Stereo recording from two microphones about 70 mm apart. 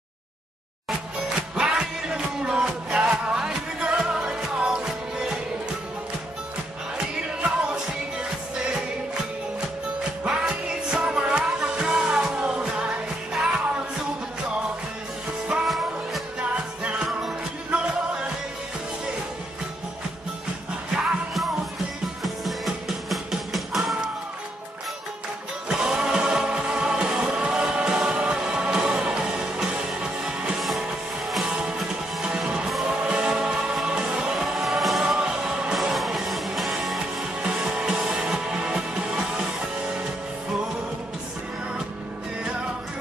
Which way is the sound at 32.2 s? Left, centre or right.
Centre.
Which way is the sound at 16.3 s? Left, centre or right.
Centre.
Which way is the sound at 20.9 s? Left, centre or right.
Centre.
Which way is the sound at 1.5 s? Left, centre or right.
Centre.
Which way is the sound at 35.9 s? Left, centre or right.
Centre.